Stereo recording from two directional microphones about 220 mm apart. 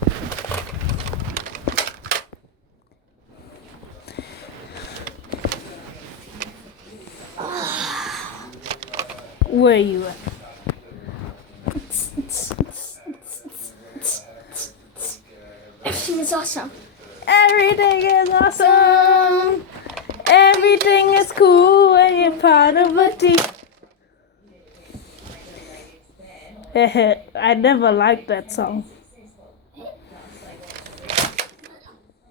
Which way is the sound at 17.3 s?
50° left (ahead or behind).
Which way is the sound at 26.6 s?
50° left (ahead or behind).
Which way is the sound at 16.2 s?
5° left (ahead or behind).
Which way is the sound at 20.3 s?
50° left (ahead or behind).